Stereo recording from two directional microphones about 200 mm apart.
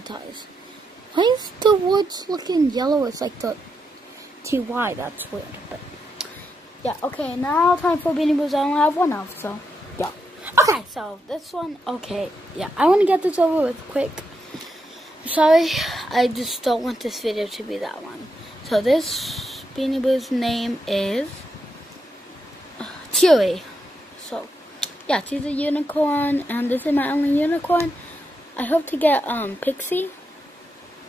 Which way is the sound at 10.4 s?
15° right (ahead or behind).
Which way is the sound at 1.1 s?
20° right (ahead or behind).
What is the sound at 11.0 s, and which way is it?
A woman's voice, centre (ahead or behind).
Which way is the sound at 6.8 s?
5° left (ahead or behind).